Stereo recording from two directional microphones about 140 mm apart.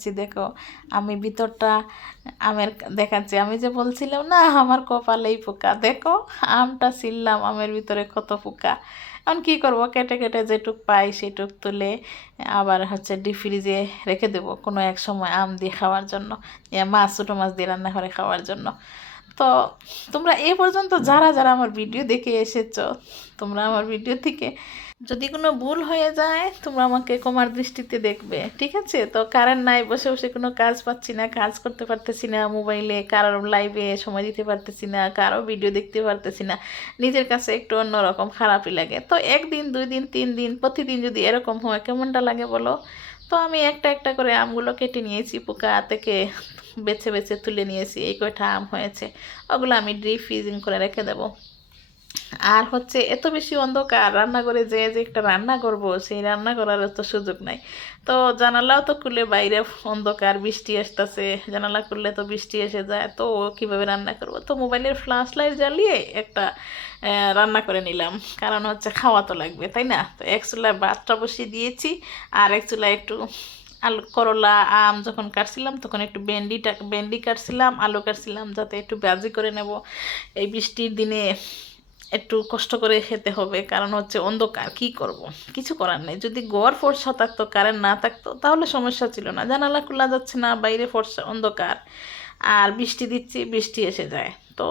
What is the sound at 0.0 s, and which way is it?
A woman's voice, 25° left (ahead or behind).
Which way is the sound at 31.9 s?
15° left (ahead or behind).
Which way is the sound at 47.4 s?
15° left (ahead or behind).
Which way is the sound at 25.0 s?
5° left (ahead or behind).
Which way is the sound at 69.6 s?
10° left (ahead or behind).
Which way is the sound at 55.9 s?
15° left (ahead or behind).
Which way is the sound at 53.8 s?
25° left (ahead or behind).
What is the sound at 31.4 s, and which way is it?
A woman's voice, 35° left (ahead or behind).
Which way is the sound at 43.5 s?
15° left (ahead or behind).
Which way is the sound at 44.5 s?
30° left (ahead or behind).